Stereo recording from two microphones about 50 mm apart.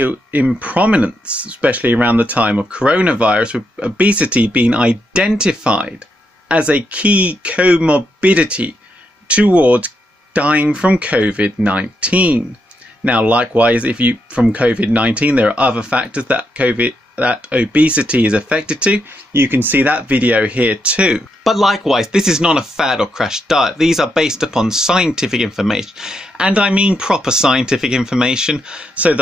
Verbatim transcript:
in prominence, especially around the time of coronavirus, with obesity being identified as a key comorbidity towards dying from COVID nineteen. Now, likewise, if you from COVID nineteen, there are other factors that COVID that obesity is affected to. You can see that video here too. But likewise, this is not a fad or crash diet. These are based upon scientific information, and I mean proper scientific information. So the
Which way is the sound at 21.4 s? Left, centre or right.
Centre.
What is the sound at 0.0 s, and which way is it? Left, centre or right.
Speech, right.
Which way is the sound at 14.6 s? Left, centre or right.
Right.